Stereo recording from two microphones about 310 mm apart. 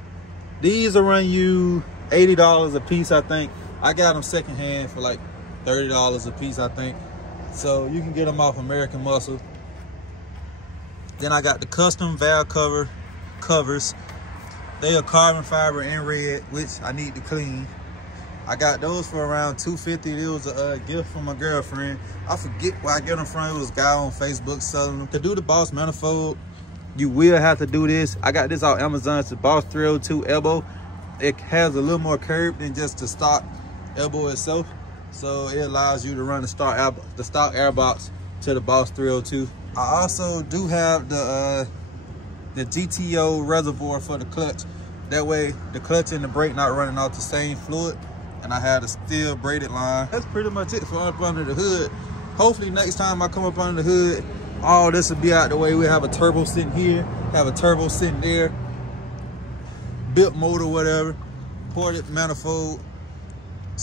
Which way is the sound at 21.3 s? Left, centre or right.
Centre.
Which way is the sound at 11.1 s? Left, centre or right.
Centre.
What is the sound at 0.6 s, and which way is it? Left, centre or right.
Speech, centre.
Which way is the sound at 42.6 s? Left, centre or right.
Centre.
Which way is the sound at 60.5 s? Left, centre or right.
Centre.